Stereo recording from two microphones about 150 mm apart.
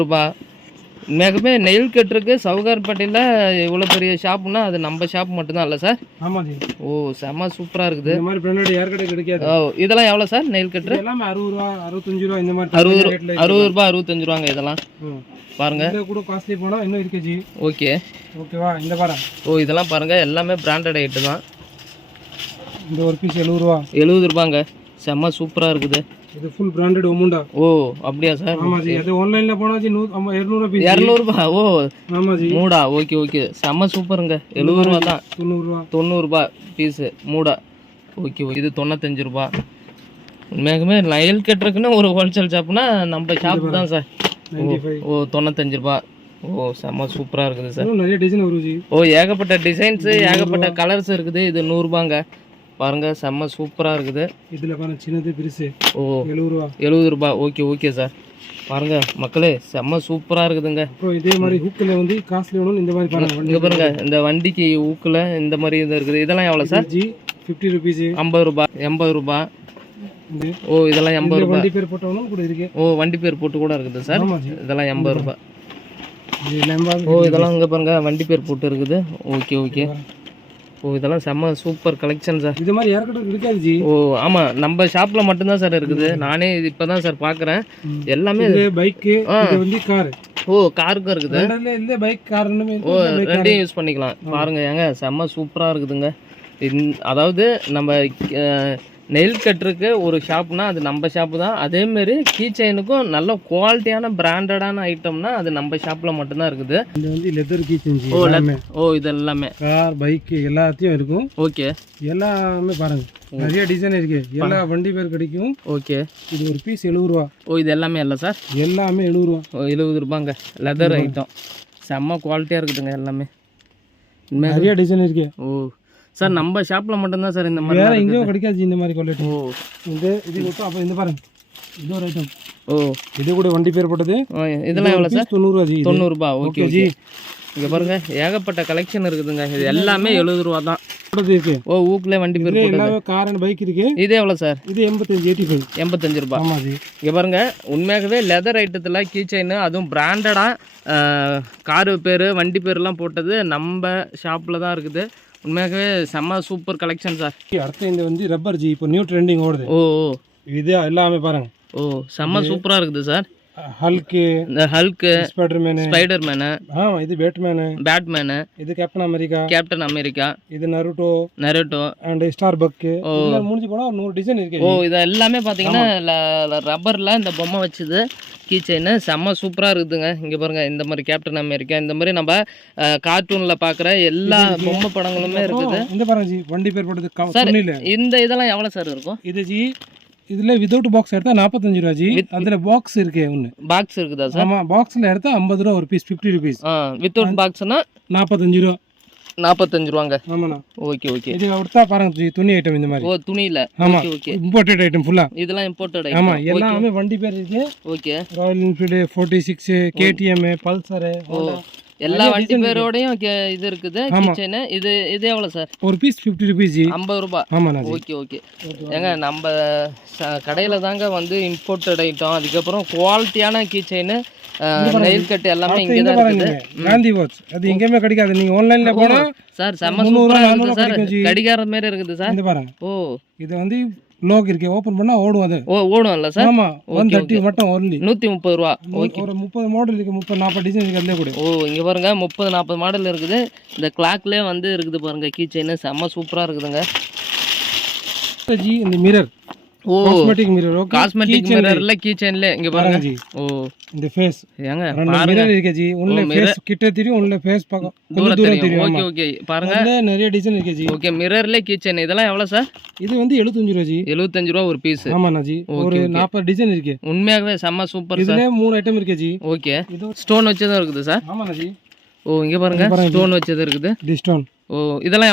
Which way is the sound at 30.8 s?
15° right (ahead or behind).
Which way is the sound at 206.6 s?
90° right.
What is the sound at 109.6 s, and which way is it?
Speech, 90° left.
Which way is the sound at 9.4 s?
10° right (ahead or behind).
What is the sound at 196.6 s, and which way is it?
Speech, 15° right (ahead or behind).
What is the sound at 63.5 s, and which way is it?
Speech, 10° right (ahead or behind).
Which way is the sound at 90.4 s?
Centre (ahead or behind).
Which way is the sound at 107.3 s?
90° left.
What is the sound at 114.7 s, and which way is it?
Speech, 90° left.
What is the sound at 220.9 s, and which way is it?
Speech, 5° right (ahead or behind).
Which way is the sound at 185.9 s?
80° right.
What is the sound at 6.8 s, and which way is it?
Speech, 15° right (ahead or behind).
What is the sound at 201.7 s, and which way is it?
Speech, 90° right.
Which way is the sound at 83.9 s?
15° right (ahead or behind).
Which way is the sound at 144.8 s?
35° right (ahead or behind).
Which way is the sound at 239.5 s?
85° right.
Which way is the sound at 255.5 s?
90° right.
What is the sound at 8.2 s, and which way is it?
Speech, 30° left (ahead or behind).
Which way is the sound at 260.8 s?
5° right (ahead or behind).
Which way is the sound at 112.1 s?
90° left.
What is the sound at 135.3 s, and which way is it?
Speech, 45° right (ahead or behind).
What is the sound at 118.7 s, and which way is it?
Speech, 60° left (ahead or behind).